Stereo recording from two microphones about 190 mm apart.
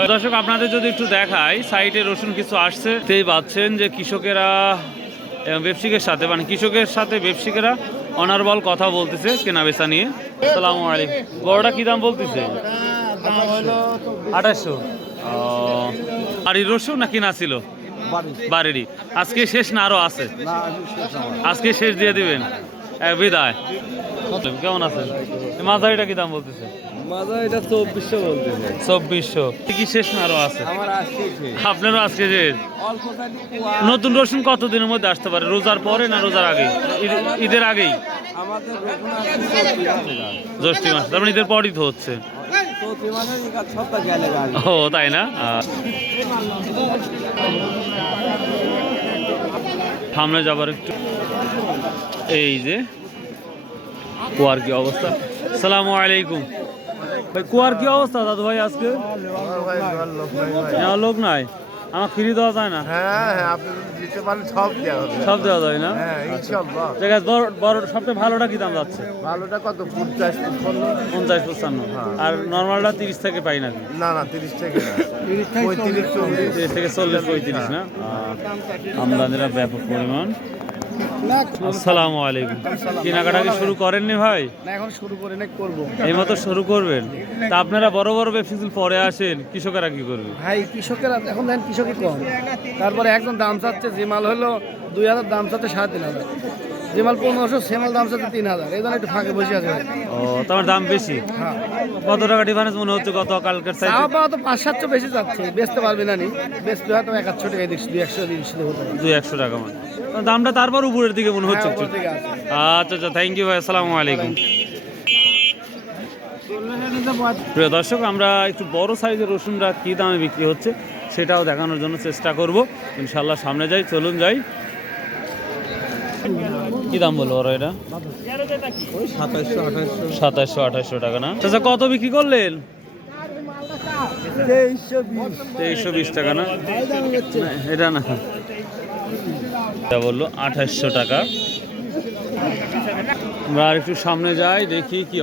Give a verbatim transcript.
দর্শক আপনাদের যদি একটু দেখাই সাইটে রসুন কিছু আসছে, তেই পাচ্ছেন যে কৃষকেরা ব্যবসায়ীদের সাথে মানে কৃষকের সাথে ব্যবসায়ীরা অনারবল কথা বলতেছে কেনা বেচা নিয়ে। আসসালামু আলাইকুম। বড়টা কি দাম বলতেছে? আঠাশশো। বাড়ির রসুন না কিনা ছিল? বাড়িরই। আজকে শেষ না আরো আছে? আজকে শেষ দিয়ে দিবেন বিদায়। কেমন আছেন? মাঝারিটা কি দাম বলতেছে? মাঝারিটা চব্বিশশো বলতেছে। চব্বিশশো কি শেষ না আরো আছে? আপনারও আজকে শেষ। নতুন রসুন কতদিনের মধ্যে আসতে পারে? রোজার পরে না রোজার আগে? ঈদের আগেই? জ্যৈষ্ঠ মাস, তার মানে ঈদের পরই তো হচ্ছে। ও তাই না? সামনে যাবার একটু এই যে কুয়ার কি অবস্থা। আসসালামু আলাইকুম ভাই। কুয়ার কি অবস্থা দাদু ভাই আজকে? লোক নাই, আমার ফ্রি দেওয়া যায় না? সব দেওয়া যায় না? বড় সবচেয়ে ভালোটা কি দাম যাচ্ছে? ভালোটা কত? পঞ্চাশ পঞ্চাশ পঞ্চান্ন। আর নর্মালটা তিরিশ থেকে পাই নাকি? না না তিরিশ থেকে পঁয়ত্রিশ তিরিশ থেকে চল্লিশ পঁয়ত্রিশ না? আমদানিরা ব্যাপক পরিমাণ। আসসালামু আলাইকুম। কেনাকাটা কি শুরু করেননি ভাই? এখন শুরু করে নাই, করব। এই মতো শুরু করবেন? তা আপনারা বড় বড় ব্যবসায়ী পরে আসেন, কৃষকেরা কি করবে ভাই? কৃষকেরা এখন দেখেন কৃষকই কম, তারপরে একজন দাম চাচ্ছে যে মাল হলো দুই হাজার, দাম চাচ্ছে সাড়ে তিন হাজার, যে মাল পনেরোশো সে মাল দাম চাচ্ছে তিন হাজার। এই জন্য একটু ফাঁকে বসে আছে। ও তোমার দাম বেশি? হ্যাঁ। কত টাকা ডিফারেন্স মনে হচ্ছে গত কালকের চাইতে? তো পাঁচ সাতশো বেশি যাচ্ছে, বেচতে পারবে না নি, বেচতে হয়তো এক আটশো টাকা দুই একশো দুই একশো টাকা মানে দামটা তারপর উপরের দিকে মনে হচ্ছে। আচ্ছা আচ্ছা, থ্যাংক ইউ ভাই। আসসালামু আলাইকুম। প্রিয় দর্শক, আমরা একটু বড় সাইজের রসুনটা কী দামে বিক্রি হচ্ছে সেটাও দেখানোর জন্য চেষ্টা করব ইনশাল্লাহ। সামনে যাই, চলুন যাই। কি দাম বলবো ওরা? এটা সাতাশশো আঠাশশো টাকা না? আচ্ছা, কত বিক্রি করলেন? তেইশশো বিশ টাকা না? এটা না, এটা বললো আঠাশশো টাকা। আমরা আর একটু সামনে যাই, দেখি কি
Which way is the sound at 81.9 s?
5° left (ahead or behind).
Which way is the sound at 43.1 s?
35° left (ahead or behind).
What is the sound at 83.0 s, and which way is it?
A man's voice, 5° left (ahead or behind).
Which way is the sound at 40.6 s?
Centre (ahead or behind).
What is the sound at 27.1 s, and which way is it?
A man's voice, 25° left (ahead or behind).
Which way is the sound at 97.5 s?
Centre (ahead or behind).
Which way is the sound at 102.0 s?
15° left (ahead or behind).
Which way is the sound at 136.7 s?
45° left (ahead or behind).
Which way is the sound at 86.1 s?
5° left (ahead or behind).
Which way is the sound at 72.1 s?
10° left (ahead or behind).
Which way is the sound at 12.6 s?
45° right (ahead or behind).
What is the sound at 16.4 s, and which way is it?
Speech, 5° left (ahead or behind).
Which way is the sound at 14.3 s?
15° left (ahead or behind).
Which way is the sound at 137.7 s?
15° left (ahead or behind).